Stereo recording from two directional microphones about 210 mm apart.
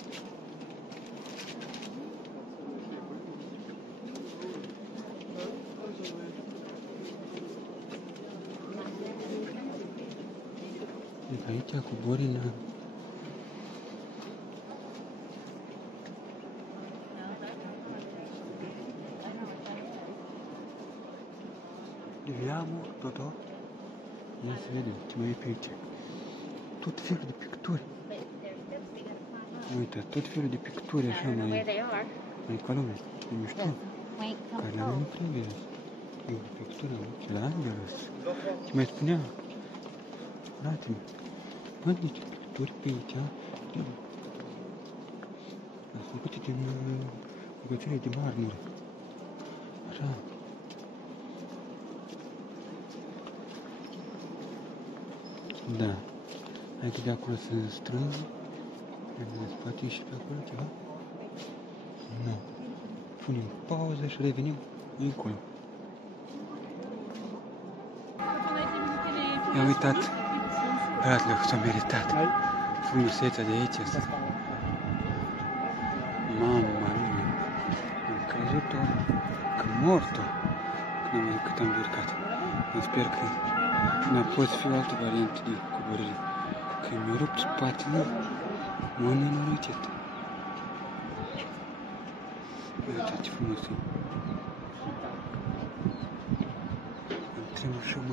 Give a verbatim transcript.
Aici coborii la Vediamo Totò. Ia să vedem, ce mai e pe aici. Tot felul de picturi. Uite, tot felul de picturi așa mai... mai calome, e mișto. Care la nu trebuie. E o pictură, ce la Angelos. Ce mai spunea? Frate, văd niște picturi pe aici. Sunt făcute din bucățele de marmură. Așa. Da. Hai că de acolo se strâng. În spate și pe acolo ceva. Nu. Punem pauză și revenim încolo. I-am uitat. Arată-le că s-a meritat. Frumusețea de aici asta. Mamma mia. Am crezut-o că morto. Când am văzut cât am urcat. Eu sper că n-a fost fi o altă variantă de coborâre. Că mi-a rupt spatele, m-a nenorocit. Uite ce frumos e. Îmi trebuie și o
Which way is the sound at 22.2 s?
10° left (ahead or behind).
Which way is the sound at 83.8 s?
15° left (ahead or behind).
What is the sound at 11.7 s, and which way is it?
Speech, 25° left (ahead or behind).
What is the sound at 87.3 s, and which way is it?
Speech, 20° left (ahead or behind).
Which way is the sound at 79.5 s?
10° left (ahead or behind).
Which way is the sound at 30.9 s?
10° left (ahead or behind).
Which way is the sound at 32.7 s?
10° left (ahead or behind).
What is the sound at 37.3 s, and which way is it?
Speech, 20° left (ahead or behind).